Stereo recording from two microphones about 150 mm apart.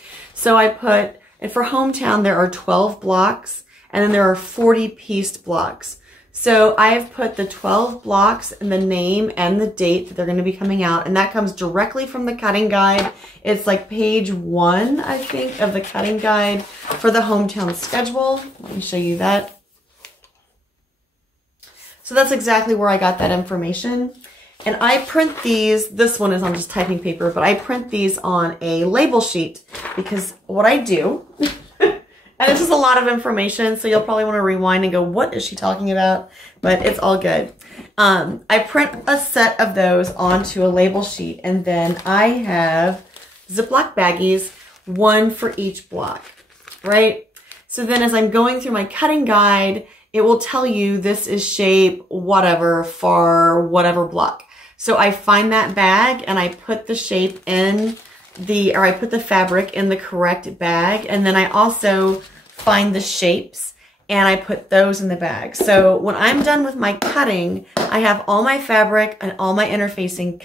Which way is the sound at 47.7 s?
10° right (ahead or behind).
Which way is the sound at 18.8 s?
10° left (ahead or behind).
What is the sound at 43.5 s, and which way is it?
Speech, 10° right (ahead or behind).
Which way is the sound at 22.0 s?
10° right (ahead or behind).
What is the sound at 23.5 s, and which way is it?
Speech, 10° left (ahead or behind).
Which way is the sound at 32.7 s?
Centre (ahead or behind).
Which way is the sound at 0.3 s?
10° right (ahead or behind).